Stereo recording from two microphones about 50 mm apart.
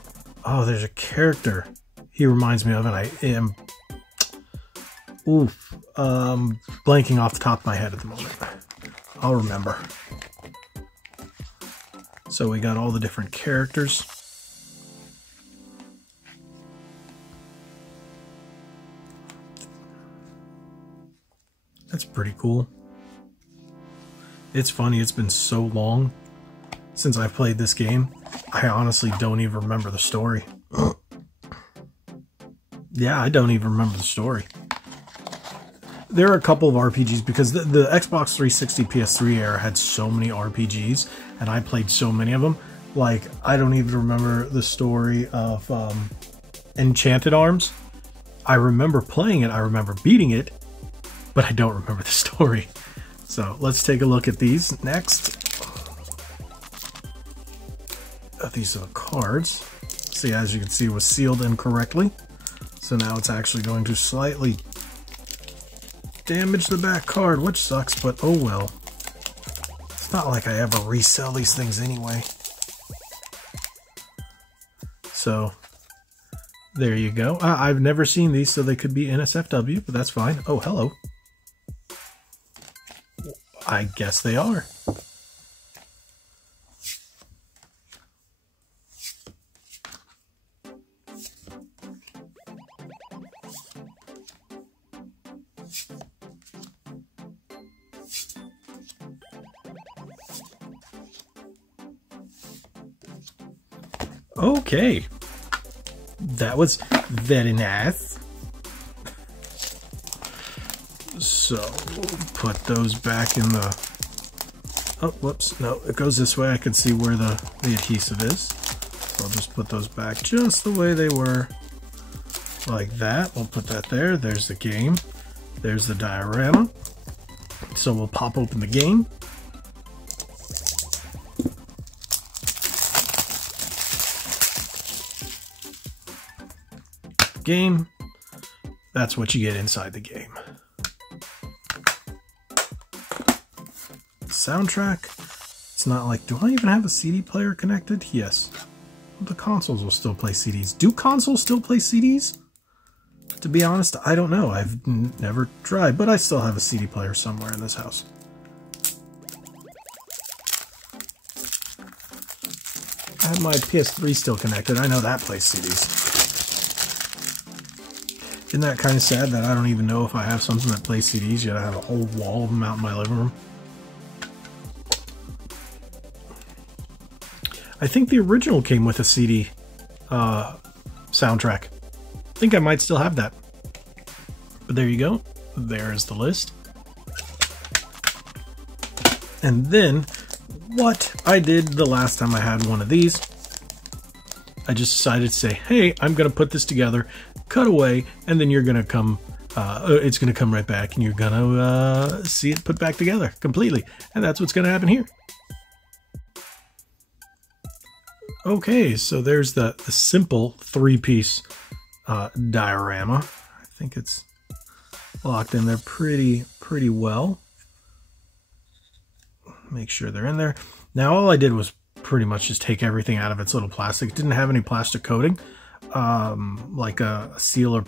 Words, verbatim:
Oh, there's a character he reminds me of, and I am oof, um, blanking off the top of my head at the moment. I'll remember. So we got all the different characters. That's pretty cool. It's funny, it's been so long since I've played this game, I honestly don't even remember the story. Yeah, I don't even remember the story. There are a couple of R P Gs, because the, the Xbox three sixty P S three era had so many R P Gs, and I played so many of them. Like, I don't even remember the story of um, Enchanted Arms. I remember playing it, I remember beating it, but I don't remember the story. So let's take a look at these next. Uh, these are the cards. See, as you can see, it was sealed incorrectly. So now it's actually going to slightly damage the back card, which sucks, but oh well. It's not like I ever resell these things anyway. So there you go. Uh, I've never seen these, so they could be N S F W, but that's fine. Oh, hello. I guess they are. Okay, that was very nice. So we'll put those back in the, oh, whoops, no, it goes this way. I can see where the, the adhesive is. So I'll just put those back just the way they were, like that. We'll put that there. There's the game. There's the diorama. So we'll pop open the game. Game. That's what you get inside the game. Soundtrack. It's not like, do I even have a C D player connected? Yes. The consoles will still play C Ds. Do consoles still play C Ds? To be honest, I don't know. I've n never tried, but I still have a C D player somewhere in this house. I have my P S three still connected. I know that plays C Ds. Isn't that kind of sad that I don't even know if I have something that plays C Ds, yet I have a whole wall of them out in my living room? I think the original came with a C D uh, soundtrack. I think I might still have that. But there you go. There's the list. And then, what I did the last time I had one of these, I just decided to say, hey, I'm going to put this together, cut away, and then you're going to come, uh, it's going to come right back, and you're going to uh, see it put back together completely. And that's what's going to happen here. Okay, so there's the, the simple three-piece uh, diorama. I think it's locked in there pretty, pretty well. Make sure they're in there. Now, all I did was pretty much just take everything out of its little plastic. It didn't have any plastic coating, um, like a, a seal or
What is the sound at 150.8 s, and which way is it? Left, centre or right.
Speech, left.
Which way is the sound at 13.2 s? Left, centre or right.
Left.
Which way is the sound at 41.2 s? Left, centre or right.
Left.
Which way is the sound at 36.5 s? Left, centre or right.
Left.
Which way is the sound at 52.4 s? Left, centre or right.
Centre.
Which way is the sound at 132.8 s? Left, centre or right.
Left.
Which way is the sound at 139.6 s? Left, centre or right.
Centre.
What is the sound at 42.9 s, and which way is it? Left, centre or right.
Speech, left.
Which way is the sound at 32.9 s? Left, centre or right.
Left.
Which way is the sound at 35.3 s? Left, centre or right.
Left.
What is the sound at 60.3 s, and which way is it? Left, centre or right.
Speech, left.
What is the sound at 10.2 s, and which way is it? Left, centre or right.
Music, centre.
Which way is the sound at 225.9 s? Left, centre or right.
Left.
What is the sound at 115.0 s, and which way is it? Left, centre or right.
Speech, left.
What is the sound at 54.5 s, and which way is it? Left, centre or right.
Speech, left.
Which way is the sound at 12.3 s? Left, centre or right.
Left.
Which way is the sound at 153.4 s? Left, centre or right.
Left.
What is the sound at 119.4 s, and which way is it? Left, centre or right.
Speech, left.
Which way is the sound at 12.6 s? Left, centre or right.
Left.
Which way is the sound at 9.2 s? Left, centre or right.
Left.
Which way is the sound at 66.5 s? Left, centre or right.
Left.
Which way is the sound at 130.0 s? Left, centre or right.
Left.